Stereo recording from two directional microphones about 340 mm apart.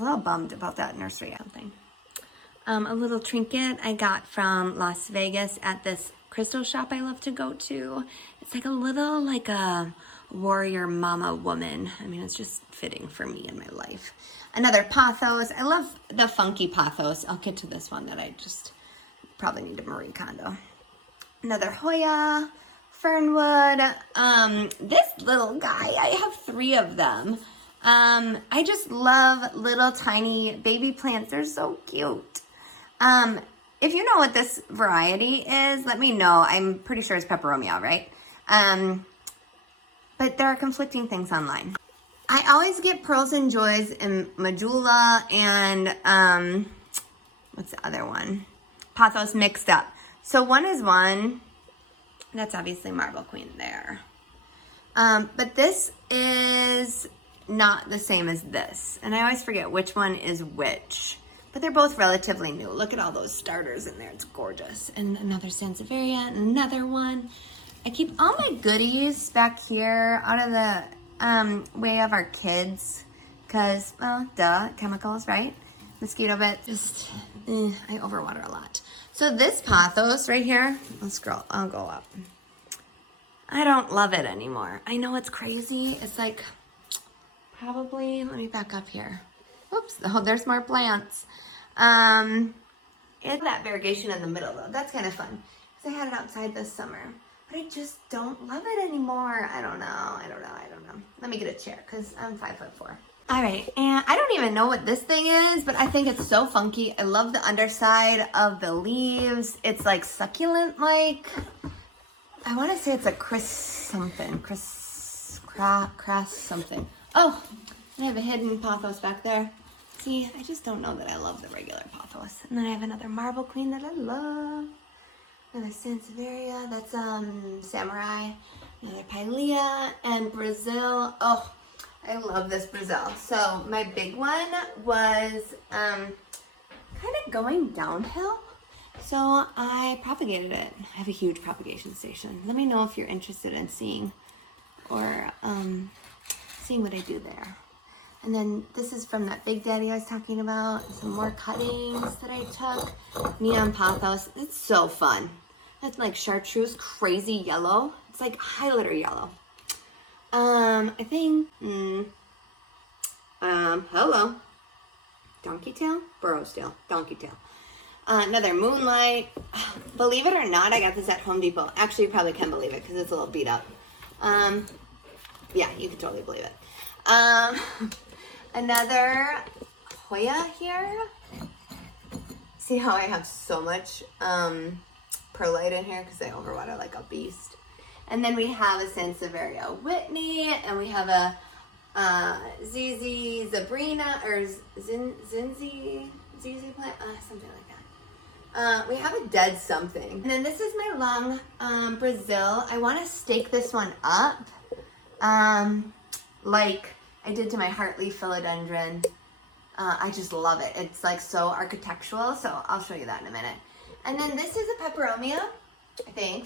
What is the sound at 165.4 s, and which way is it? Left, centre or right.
Speech, centre.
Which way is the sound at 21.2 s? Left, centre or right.
Centre.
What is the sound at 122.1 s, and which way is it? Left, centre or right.
Speech, centre.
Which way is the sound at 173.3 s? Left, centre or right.
Right.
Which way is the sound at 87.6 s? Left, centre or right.
Centre.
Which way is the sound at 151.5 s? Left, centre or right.
Centre.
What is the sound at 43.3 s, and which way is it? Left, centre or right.
A woman's voice, centre.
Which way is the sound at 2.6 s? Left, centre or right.
Centre.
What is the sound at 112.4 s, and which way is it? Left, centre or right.
Speech, centre.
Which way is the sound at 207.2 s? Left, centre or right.
Centre.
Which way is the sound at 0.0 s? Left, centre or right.
Centre.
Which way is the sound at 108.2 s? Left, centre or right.
Centre.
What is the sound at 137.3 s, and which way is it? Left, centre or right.
Speech, centre.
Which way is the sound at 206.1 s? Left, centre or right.
Centre.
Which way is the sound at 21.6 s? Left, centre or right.
Centre.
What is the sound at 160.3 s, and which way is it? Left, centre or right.
Speech, right.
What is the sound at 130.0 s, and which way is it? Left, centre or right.
Speech, centre.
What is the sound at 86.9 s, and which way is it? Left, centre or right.
Chewing, centre.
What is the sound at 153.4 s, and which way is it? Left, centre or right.
A woman's voice, centre.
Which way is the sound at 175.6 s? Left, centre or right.
Right.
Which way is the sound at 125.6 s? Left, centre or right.
Centre.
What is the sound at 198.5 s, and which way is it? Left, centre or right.
A woman's voice, centre.